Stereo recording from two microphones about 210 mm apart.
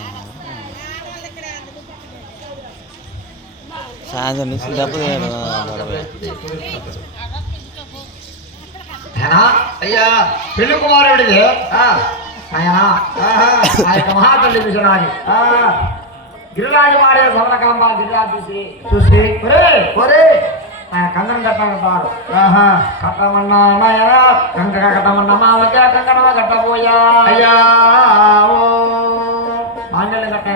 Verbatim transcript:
సాయంత్రం నుంచి డబ్బులు అయ్యా పెళ్లి కుమారుడిది ఆయన ఆ యొక్క మహాతల్లి విషయాన్ని గిరిరాజు మాడే సమరకాంబ గిరిరాజు చూసి చూసి ఒరే ఒరే ఆయన కంకణం కట్టమంటారు కట్టమన్నా నాయన కంకణ కట్టమన్నా మా వచ్చా కంకణమా కట్టబోయా అయ్యా మాంగళ్యం కట్ట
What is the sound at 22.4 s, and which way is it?
Speech, 70° left (ahead or behind).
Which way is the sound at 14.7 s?
65° left (ahead or behind).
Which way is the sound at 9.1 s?
55° left (ahead or behind).